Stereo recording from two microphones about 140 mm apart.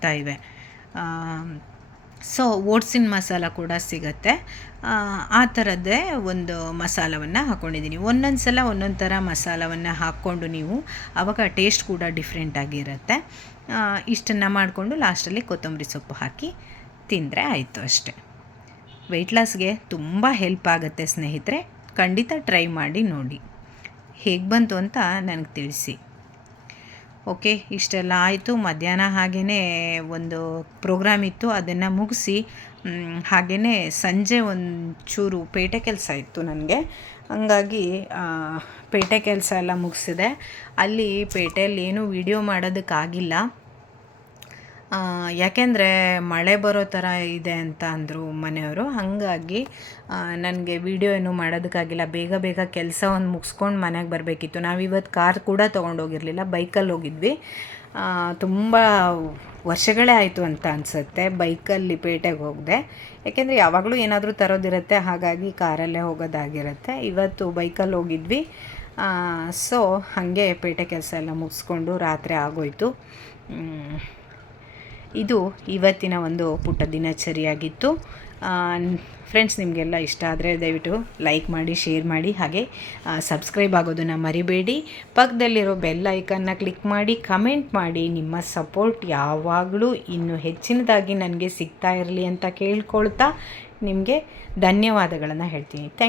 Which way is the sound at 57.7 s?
15° left (ahead or behind).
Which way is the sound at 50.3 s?
10° left (ahead or behind).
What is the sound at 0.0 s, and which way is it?
A woman's voice, 10° left (ahead or behind).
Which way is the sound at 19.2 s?
15° left (ahead or behind).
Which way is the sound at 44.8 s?
15° left (ahead or behind).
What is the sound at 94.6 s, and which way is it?
A woman's voice, 5° left (ahead or behind).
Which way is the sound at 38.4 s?
15° left (ahead or behind).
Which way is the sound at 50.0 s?
25° left (ahead or behind).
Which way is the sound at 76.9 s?
15° left (ahead or behind).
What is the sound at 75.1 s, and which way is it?
Speech, 15° left (ahead or behind).